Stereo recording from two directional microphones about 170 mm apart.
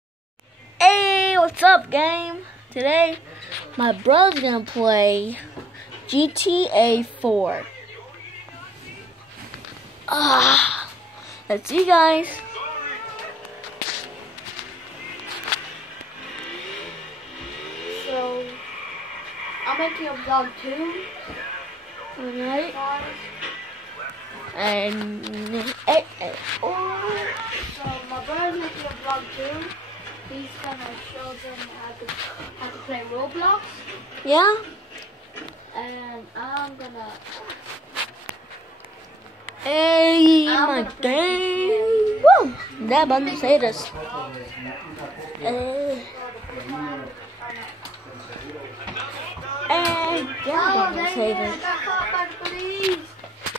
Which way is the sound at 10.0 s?
Centre (ahead or behind).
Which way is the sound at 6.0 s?
35° left (ahead or behind).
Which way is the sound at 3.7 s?
35° right (ahead or behind).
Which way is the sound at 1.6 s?
10° right (ahead or behind).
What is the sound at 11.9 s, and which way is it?
A woman's voice, 5° right (ahead or behind).